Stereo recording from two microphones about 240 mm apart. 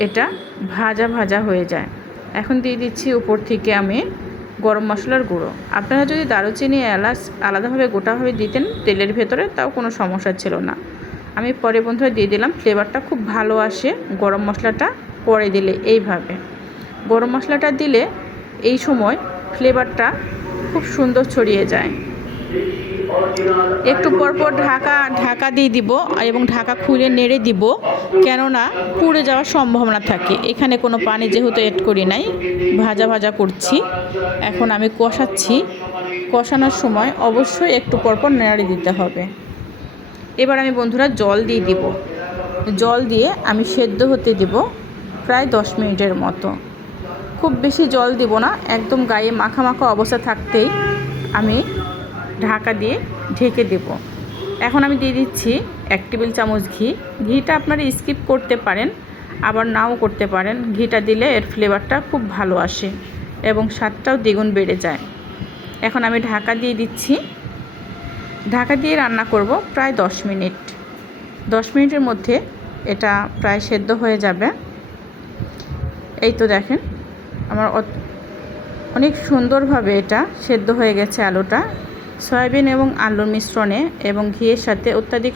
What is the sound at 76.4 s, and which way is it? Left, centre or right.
A woman's voice, centre.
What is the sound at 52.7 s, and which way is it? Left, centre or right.
A woman's voice, left.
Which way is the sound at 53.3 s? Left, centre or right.
Centre.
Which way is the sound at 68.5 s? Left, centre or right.
Centre.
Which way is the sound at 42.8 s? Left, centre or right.
Centre.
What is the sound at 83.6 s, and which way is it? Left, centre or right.
A woman's voice, left.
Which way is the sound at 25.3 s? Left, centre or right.
Left.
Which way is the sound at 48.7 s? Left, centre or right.
Centre.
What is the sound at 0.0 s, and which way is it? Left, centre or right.
A woman's voice, centre.